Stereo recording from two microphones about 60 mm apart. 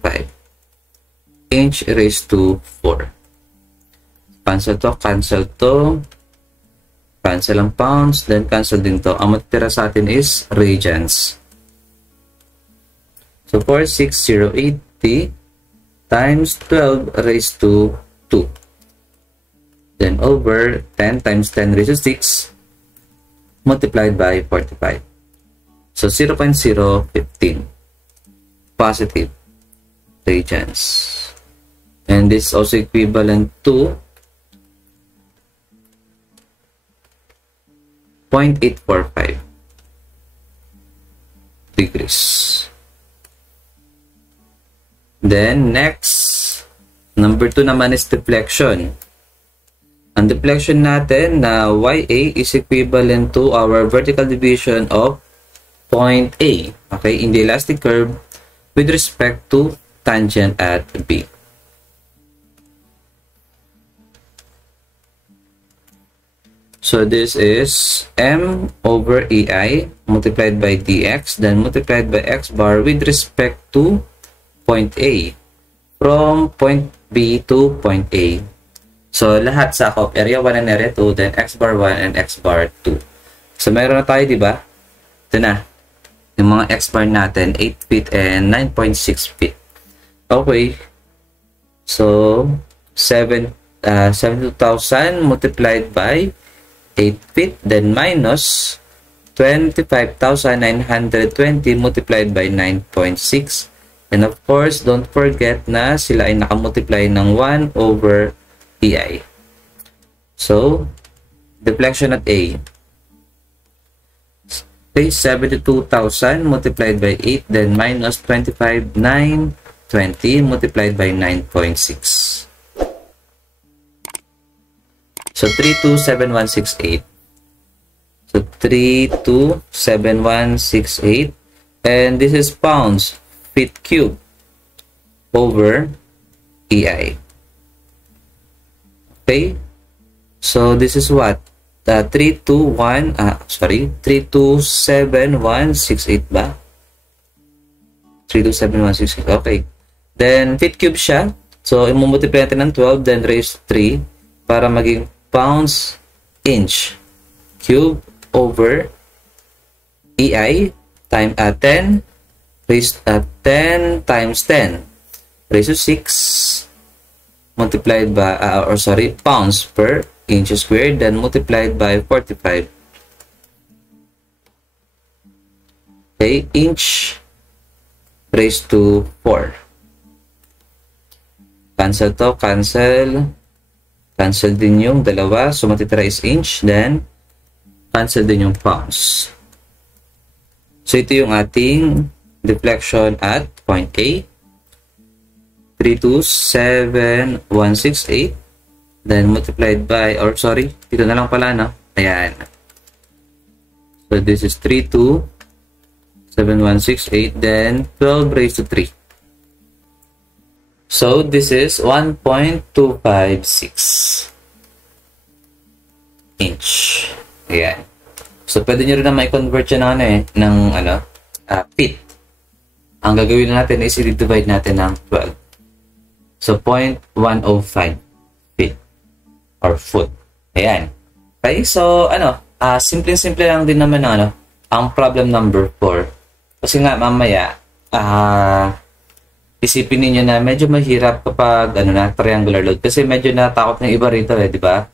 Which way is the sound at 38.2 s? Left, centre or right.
Centre.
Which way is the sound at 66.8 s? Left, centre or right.
Centre.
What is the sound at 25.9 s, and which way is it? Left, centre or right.
Speech, centre.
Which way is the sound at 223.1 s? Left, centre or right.
Centre.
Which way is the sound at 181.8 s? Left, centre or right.
Centre.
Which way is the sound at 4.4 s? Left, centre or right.
Centre.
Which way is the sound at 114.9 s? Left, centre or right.
Centre.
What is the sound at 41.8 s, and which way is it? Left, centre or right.
Speech, centre.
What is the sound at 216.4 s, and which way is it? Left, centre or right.
Speech, centre.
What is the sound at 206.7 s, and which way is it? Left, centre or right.
Speech, centre.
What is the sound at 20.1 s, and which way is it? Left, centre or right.
Speech, centre.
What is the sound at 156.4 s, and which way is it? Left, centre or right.
Speech, centre.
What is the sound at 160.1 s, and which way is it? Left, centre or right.
Speech, centre.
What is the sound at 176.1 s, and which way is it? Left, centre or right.
Speech, centre.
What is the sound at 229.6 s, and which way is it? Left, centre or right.
Speech, centre.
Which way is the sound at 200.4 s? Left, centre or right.
Centre.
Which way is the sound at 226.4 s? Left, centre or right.
Centre.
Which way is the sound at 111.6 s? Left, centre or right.
Centre.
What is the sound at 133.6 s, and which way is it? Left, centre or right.
Speech, centre.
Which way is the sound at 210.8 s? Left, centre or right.
Centre.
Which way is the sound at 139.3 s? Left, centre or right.
Centre.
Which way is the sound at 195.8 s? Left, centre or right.
Centre.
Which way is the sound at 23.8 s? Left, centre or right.
Centre.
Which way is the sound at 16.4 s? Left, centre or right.
Centre.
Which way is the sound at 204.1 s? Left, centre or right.
Centre.